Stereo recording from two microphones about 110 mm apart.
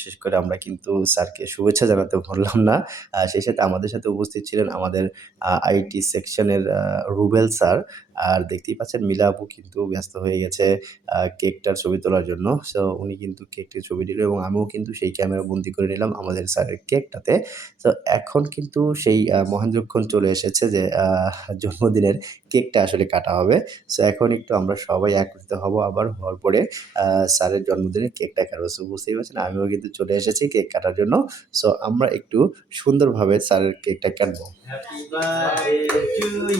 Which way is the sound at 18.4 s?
20° right (ahead or behind).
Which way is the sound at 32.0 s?
50° right (ahead or behind).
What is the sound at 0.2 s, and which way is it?
Speech, 20° right (ahead or behind).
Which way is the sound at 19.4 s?
40° right (ahead or behind).